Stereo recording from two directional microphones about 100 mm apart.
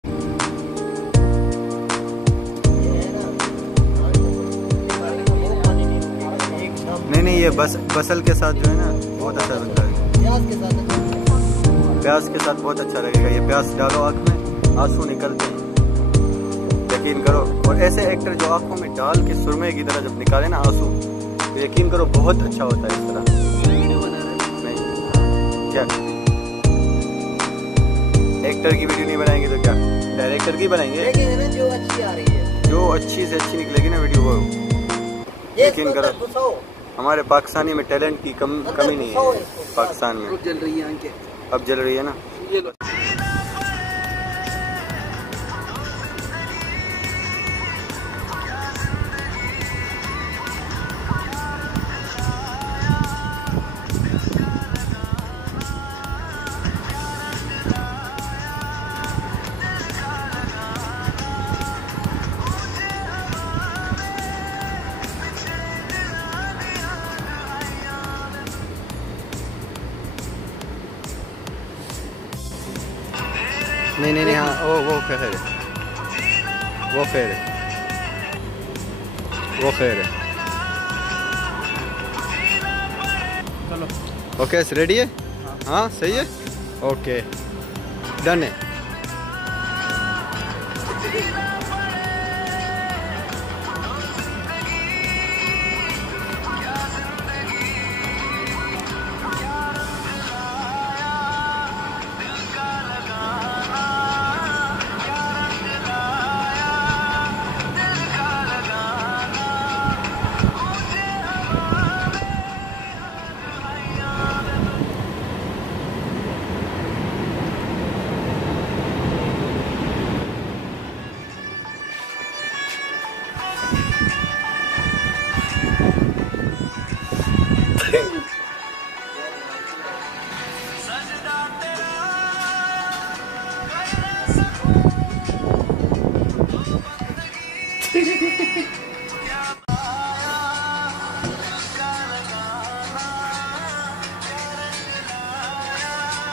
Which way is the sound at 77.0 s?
5° right (ahead or behind).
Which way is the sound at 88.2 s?
5° right (ahead or behind).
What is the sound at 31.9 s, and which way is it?
Music, centre (ahead or behind).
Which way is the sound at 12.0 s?
25° right (ahead or behind).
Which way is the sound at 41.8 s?
25° right (ahead or behind).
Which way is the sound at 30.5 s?
30° right (ahead or behind).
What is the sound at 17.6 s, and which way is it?
Music, 25° right (ahead or behind).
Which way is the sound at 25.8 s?
Centre (ahead or behind).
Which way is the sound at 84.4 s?
Centre (ahead or behind).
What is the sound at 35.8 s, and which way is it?
Speech, 25° right (ahead or behind).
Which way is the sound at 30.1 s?
30° right (ahead or behind).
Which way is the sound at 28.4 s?
30° right (ahead or behind).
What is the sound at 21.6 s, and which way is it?
Music, 35° right (ahead or behind).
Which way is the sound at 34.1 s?
Centre (ahead or behind).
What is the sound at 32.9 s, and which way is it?
Speech, 30° right (ahead or behind).